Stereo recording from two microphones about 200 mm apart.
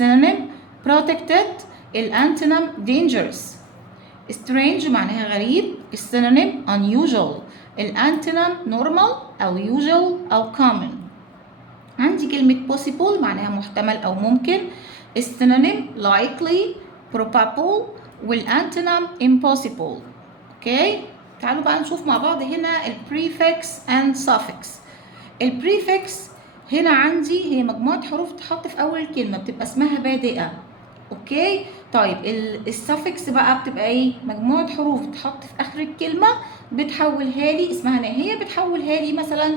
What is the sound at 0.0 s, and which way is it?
A woman's voice, 50° right (ahead or behind).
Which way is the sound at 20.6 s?
50° right (ahead or behind).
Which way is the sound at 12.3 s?
50° right (ahead or behind).